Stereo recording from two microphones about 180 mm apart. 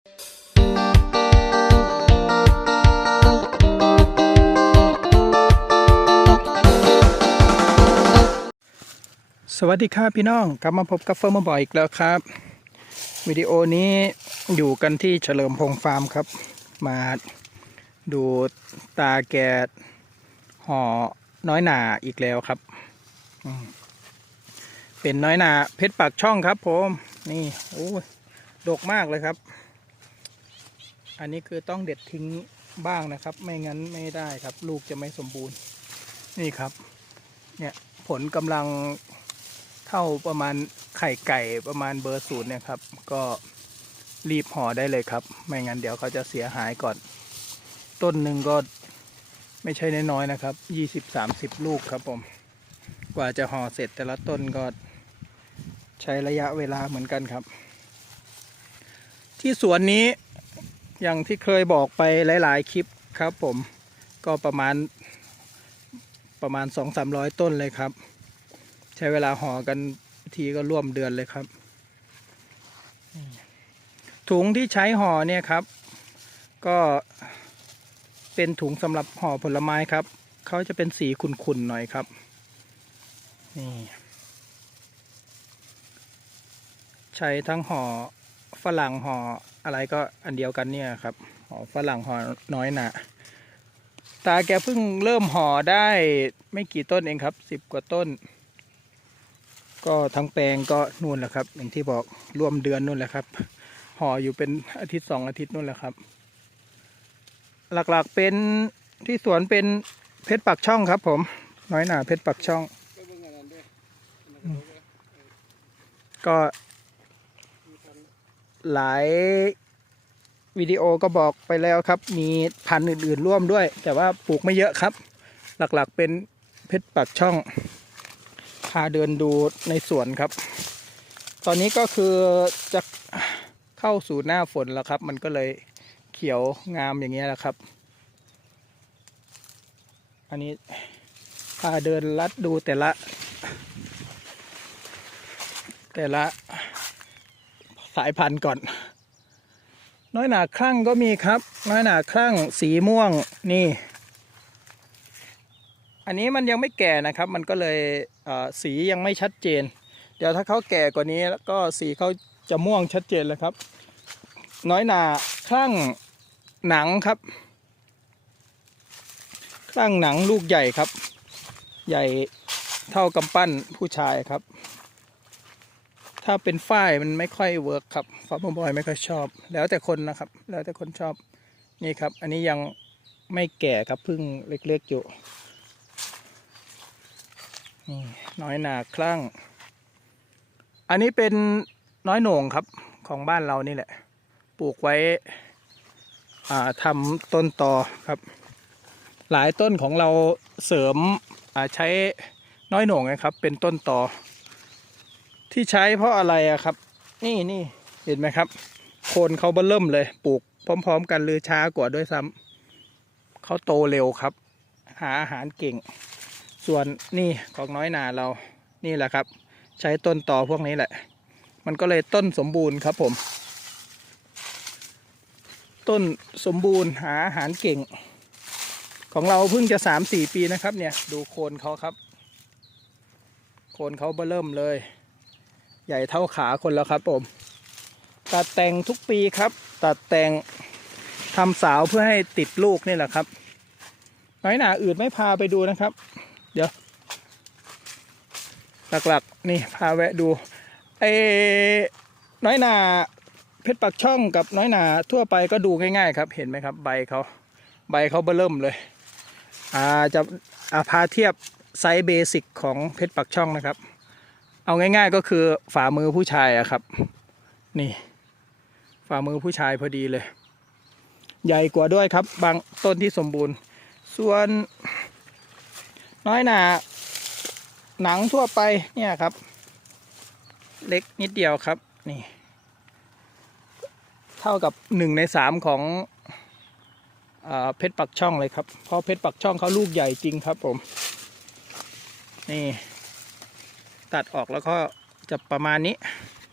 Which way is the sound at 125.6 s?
15° left (ahead or behind).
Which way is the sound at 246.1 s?
30° left (ahead or behind).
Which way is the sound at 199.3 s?
40° left (ahead or behind).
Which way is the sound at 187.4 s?
Centre (ahead or behind).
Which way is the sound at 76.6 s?
10° left (ahead or behind).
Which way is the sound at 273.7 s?
10° left (ahead or behind).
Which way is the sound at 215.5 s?
25° left (ahead or behind).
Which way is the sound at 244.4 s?
30° left (ahead or behind).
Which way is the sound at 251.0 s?
10° left (ahead or behind).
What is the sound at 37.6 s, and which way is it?
Speech, 15° left (ahead or behind).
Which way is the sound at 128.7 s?
20° left (ahead or behind).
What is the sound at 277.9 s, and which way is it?
Speech, 25° left (ahead or behind).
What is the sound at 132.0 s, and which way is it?
Speech, 25° left (ahead or behind).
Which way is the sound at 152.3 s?
10° right (ahead or behind).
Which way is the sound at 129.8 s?
5° left (ahead or behind).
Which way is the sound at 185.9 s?
Centre (ahead or behind).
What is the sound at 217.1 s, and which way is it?
Speech, 5° left (ahead or behind).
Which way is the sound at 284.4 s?
25° left (ahead or behind).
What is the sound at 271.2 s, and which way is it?
Speech, 40° left (ahead or behind).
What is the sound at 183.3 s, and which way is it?
Speech, 30° left (ahead or behind).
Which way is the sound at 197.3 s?
15° left (ahead or behind).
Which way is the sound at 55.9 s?
10° left (ahead or behind).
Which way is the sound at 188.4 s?
10° left (ahead or behind).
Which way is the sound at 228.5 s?
5° right (ahead or behind).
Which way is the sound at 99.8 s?
35° left (ahead or behind).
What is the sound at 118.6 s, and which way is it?
Speech, 20° left (ahead or behind).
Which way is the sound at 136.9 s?
20° left (ahead or behind).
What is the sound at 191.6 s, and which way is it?
Speech, 10° left (ahead or behind).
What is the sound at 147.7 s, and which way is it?
Speech, 35° left (ahead or behind).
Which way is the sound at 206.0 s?
20° left (ahead or behind).